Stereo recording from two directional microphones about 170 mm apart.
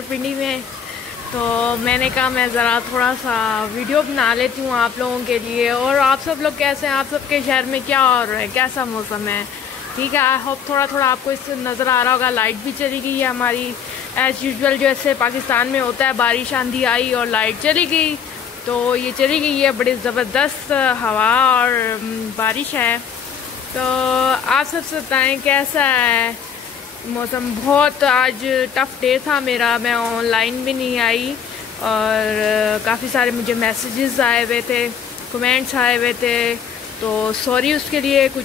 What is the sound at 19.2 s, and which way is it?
Speech, 5° left (ahead or behind).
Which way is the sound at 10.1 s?
15° left (ahead or behind).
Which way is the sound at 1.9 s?
5° left (ahead or behind).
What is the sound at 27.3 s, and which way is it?
Speech, 15° left (ahead or behind).